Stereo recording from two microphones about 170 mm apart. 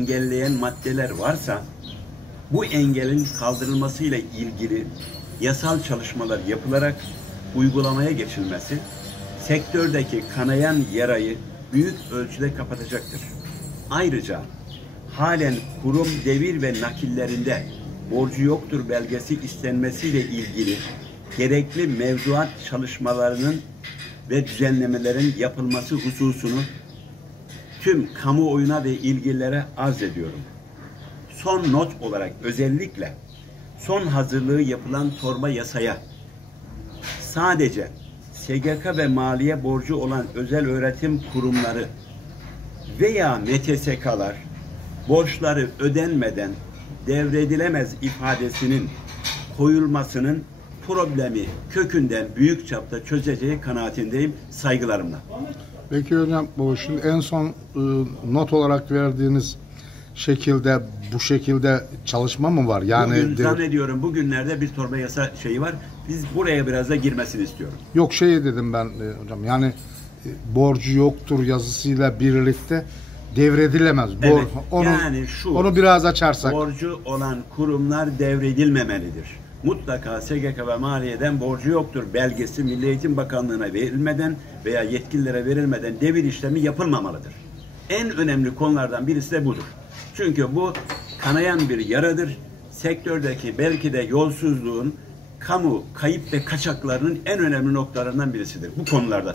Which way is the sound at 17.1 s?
15° right (ahead or behind).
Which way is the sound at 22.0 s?
15° right (ahead or behind).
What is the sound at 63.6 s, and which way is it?
Speech, 15° right (ahead or behind).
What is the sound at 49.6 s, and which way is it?
A man's voice, 15° right (ahead or behind).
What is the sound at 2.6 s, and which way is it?
Speech, 5° right (ahead or behind).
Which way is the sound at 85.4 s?
Centre (ahead or behind).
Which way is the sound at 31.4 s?
15° right (ahead or behind).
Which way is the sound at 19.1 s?
15° right (ahead or behind).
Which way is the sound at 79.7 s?
15° right (ahead or behind).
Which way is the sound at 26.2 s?
Centre (ahead or behind).